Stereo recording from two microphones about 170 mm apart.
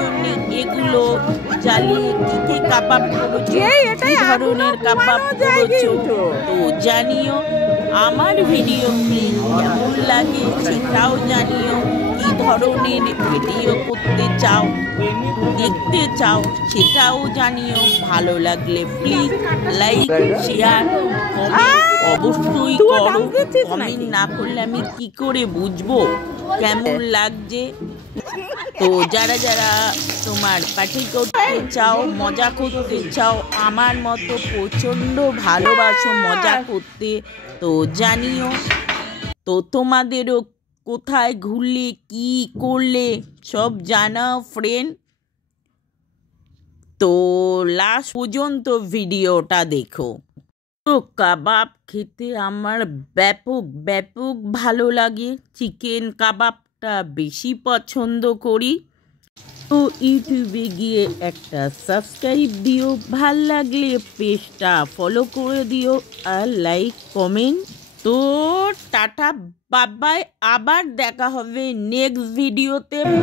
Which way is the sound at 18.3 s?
25° left (ahead or behind).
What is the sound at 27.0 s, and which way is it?
Speech, 30° left (ahead or behind).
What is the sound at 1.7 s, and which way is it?
Speech, 20° left (ahead or behind).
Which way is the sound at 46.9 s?
25° left (ahead or behind).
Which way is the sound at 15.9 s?
30° left (ahead or behind).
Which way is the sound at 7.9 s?
30° left (ahead or behind).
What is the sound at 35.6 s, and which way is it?
A woman's voice, 15° left (ahead or behind).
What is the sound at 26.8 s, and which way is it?
Speech, 20° left (ahead or behind).